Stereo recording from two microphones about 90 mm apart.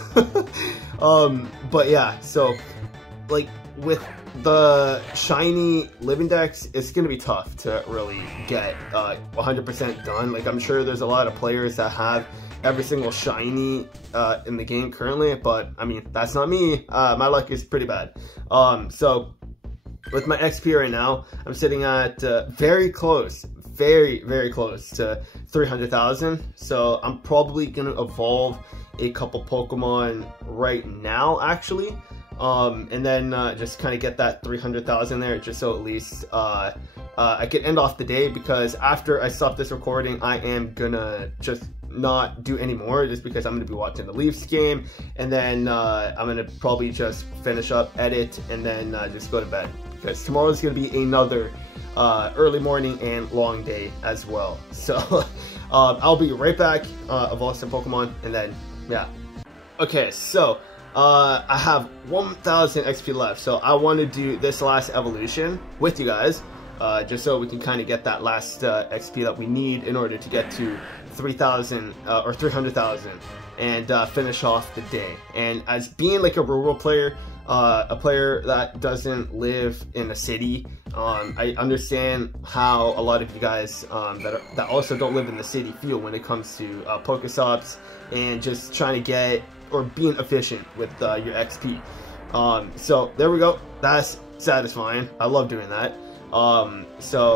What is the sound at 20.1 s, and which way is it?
Speech, 40° left (ahead or behind).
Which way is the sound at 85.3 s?
40° left (ahead or behind).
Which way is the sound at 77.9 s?
40° left (ahead or behind).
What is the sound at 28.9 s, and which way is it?
Speech, 40° left (ahead or behind).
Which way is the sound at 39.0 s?
45° left (ahead or behind).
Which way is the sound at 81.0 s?
45° left (ahead or behind).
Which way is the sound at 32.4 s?
45° left (ahead or behind).